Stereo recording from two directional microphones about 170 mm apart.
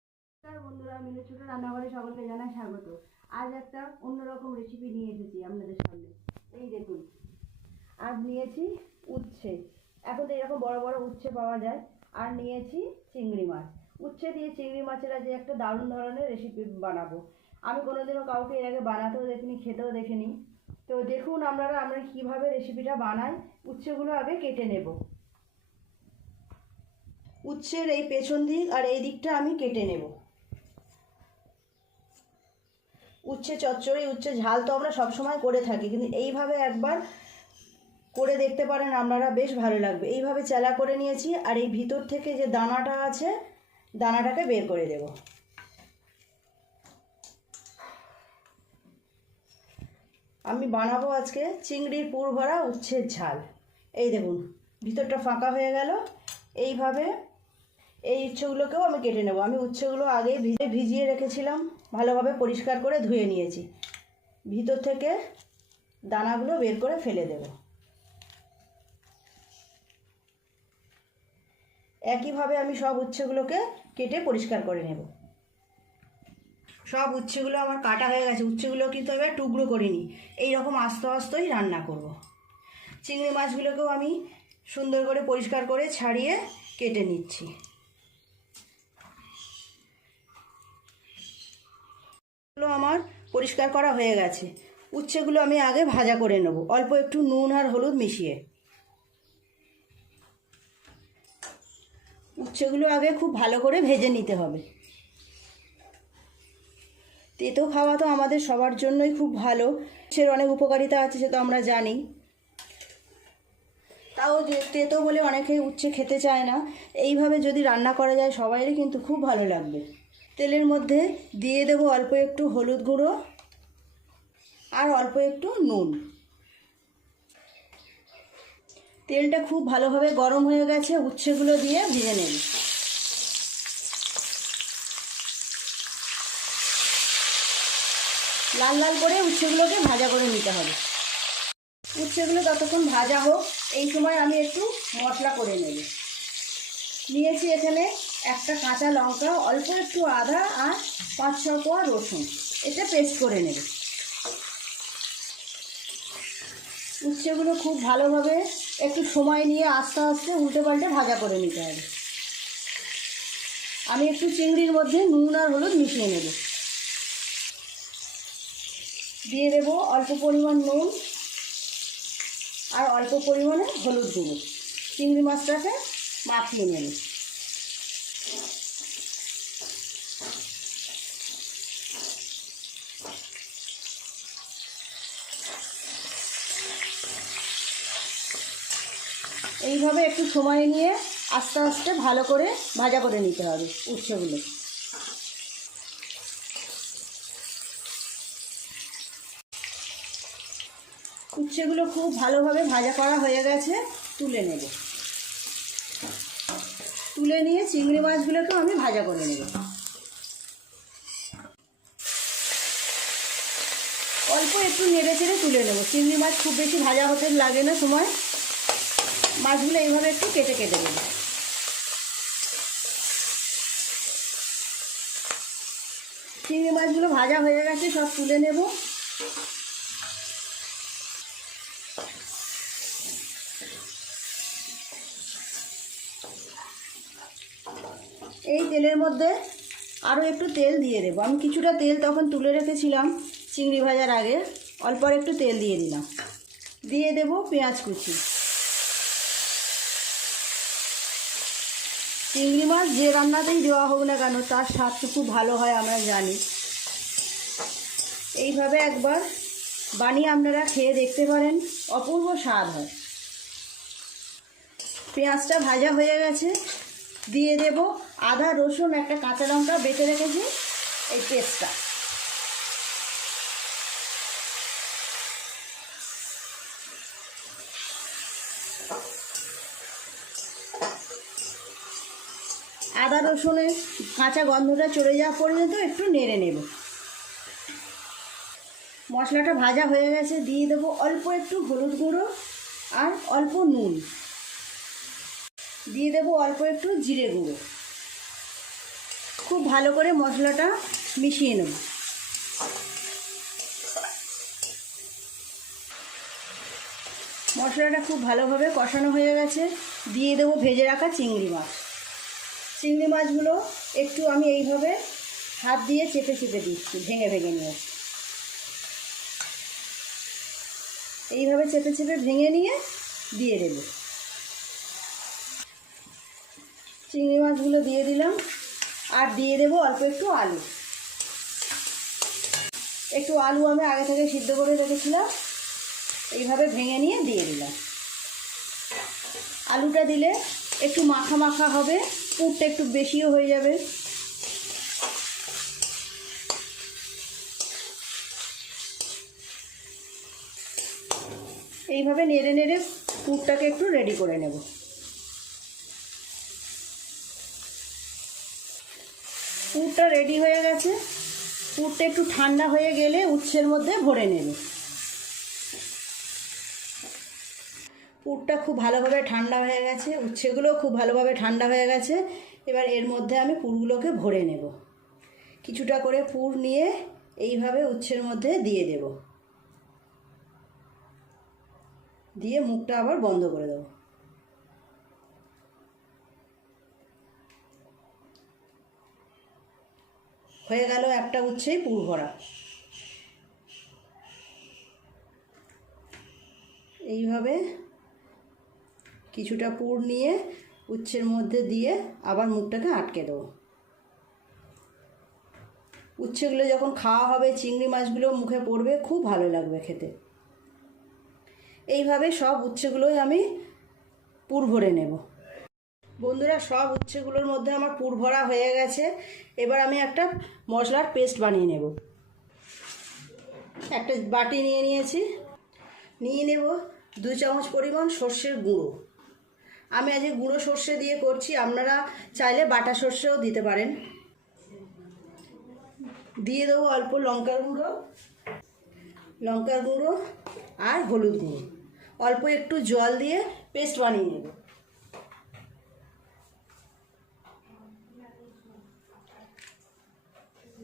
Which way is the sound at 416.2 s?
55° right (ahead or behind).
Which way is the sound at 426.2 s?
55° right (ahead or behind).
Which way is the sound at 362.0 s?
40° right (ahead or behind).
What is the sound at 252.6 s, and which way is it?
A woman's voice, 35° right (ahead or behind).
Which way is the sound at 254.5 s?
45° right (ahead or behind).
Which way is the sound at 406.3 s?
50° right (ahead or behind).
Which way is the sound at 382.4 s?
55° right (ahead or behind).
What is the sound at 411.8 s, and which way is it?
Speech, 55° right (ahead or behind).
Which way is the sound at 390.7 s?
55° right (ahead or behind).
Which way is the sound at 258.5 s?
45° right (ahead or behind).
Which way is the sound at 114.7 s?
50° right (ahead or behind).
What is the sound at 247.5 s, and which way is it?
Speech, 45° right (ahead or behind).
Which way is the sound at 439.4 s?
50° right (ahead or behind).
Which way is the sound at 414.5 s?
50° right (ahead or behind).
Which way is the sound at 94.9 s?
50° right (ahead or behind).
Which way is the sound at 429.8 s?
55° right (ahead or behind).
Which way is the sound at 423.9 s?
35° right (ahead or behind).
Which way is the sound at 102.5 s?
40° right (ahead or behind).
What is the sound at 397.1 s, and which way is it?
A woman's voice, 55° right (ahead or behind).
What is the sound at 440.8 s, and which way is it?
Speech, 60° right (ahead or behind).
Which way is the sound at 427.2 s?
60° right (ahead or behind).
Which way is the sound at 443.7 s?
35° right (ahead or behind).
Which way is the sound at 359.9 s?
40° right (ahead or behind).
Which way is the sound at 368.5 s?
50° right (ahead or behind).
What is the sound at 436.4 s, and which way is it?
Speech, 60° right (ahead or behind).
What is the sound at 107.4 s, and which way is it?
A woman's voice, 45° right (ahead or behind).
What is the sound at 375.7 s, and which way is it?
Speech, 55° right (ahead or behind).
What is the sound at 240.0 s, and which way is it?
A woman's voice, 35° right (ahead or behind).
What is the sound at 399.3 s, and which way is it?
A woman's voice, 55° right (ahead or behind).